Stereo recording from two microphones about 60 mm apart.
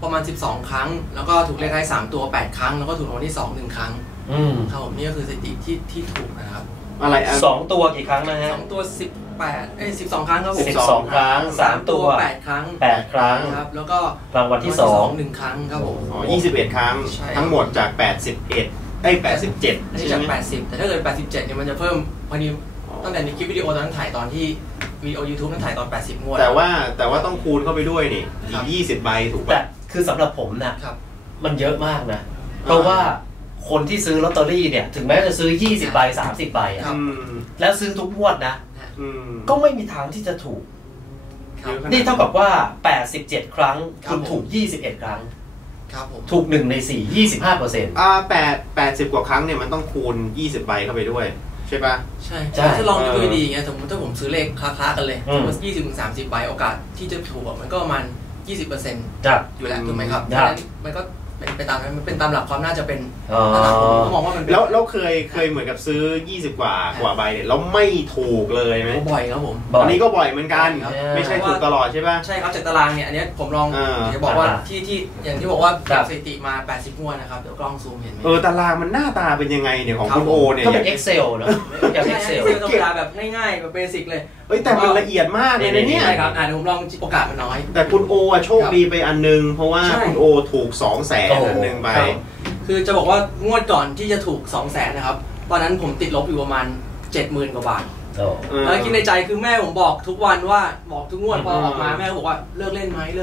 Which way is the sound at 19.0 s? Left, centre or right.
Centre.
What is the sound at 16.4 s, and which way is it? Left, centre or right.
Speech, centre.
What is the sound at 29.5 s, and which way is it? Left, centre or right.
Speech, centre.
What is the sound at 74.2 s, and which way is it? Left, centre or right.
A man's voice, centre.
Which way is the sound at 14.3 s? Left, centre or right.
Centre.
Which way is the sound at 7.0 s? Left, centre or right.
Centre.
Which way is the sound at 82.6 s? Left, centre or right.
Centre.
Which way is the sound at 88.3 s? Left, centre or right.
Centre.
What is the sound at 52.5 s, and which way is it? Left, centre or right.
A man's voice, centre.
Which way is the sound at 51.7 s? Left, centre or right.
Centre.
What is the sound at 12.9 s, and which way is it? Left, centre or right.
Speech, centre.